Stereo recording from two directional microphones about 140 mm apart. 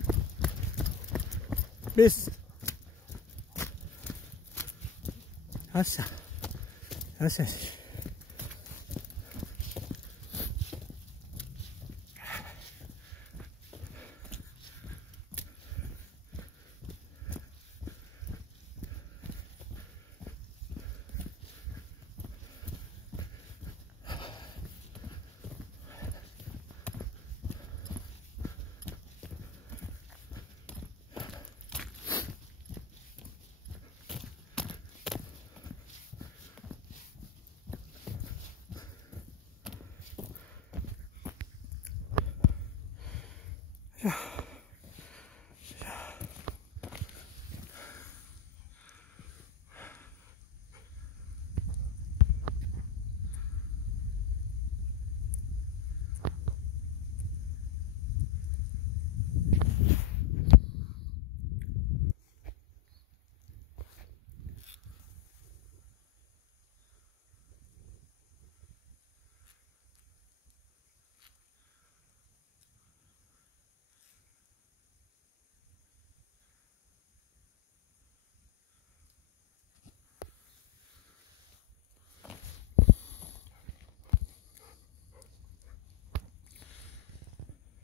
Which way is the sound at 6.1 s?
10° left (ahead or behind).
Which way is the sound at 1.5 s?
5° right (ahead or behind).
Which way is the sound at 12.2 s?
15° left (ahead or behind).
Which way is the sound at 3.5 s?
15° left (ahead or behind).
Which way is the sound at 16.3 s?
5° left (ahead or behind).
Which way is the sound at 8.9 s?
5° right (ahead or behind).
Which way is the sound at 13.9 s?
10° left (ahead or behind).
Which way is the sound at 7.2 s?
20° left (ahead or behind).